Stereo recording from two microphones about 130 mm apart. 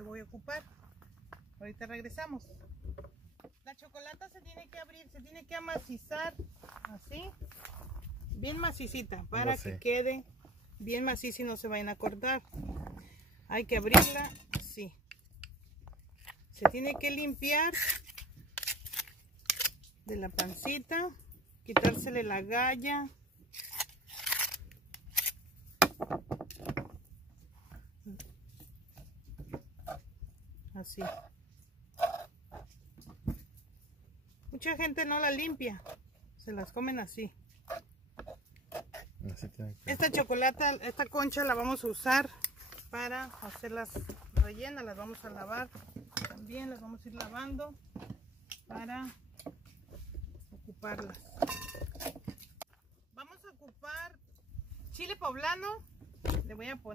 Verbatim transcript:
Voy a ocupar. Ahorita regresamos. La chocolata se tiene que abrir, se tiene que amacizar así, bien macicita, para que quede bien maciza y no se vayan a cortar. Hay que abrirla así. Se tiene que limpiar de la pancita, quitársele la galla. Así. Mucha gente no la limpia, se las comen así. así que... Esta chocolata, esta concha la vamos a usar para hacerlas rellenas, las vamos a lavar también, las vamos a ir lavando para ocuparlas. Vamos a ocupar chile poblano, le voy a poner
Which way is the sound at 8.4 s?
40° left (ahead or behind).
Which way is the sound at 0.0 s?
5° left (ahead or behind).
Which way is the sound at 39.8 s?
90° left.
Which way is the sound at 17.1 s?
90° left.